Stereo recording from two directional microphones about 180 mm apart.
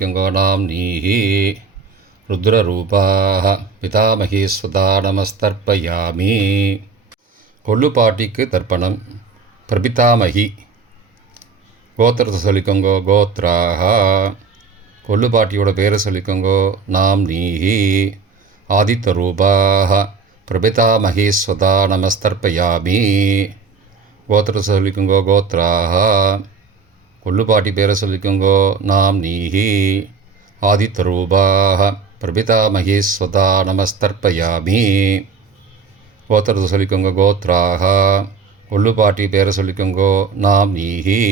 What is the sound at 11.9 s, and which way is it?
Speech, 50° right (ahead or behind).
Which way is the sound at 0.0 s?
55° right (ahead or behind).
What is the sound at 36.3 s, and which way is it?
Speech, 50° right (ahead or behind).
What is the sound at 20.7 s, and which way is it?
Speech, 50° right (ahead or behind).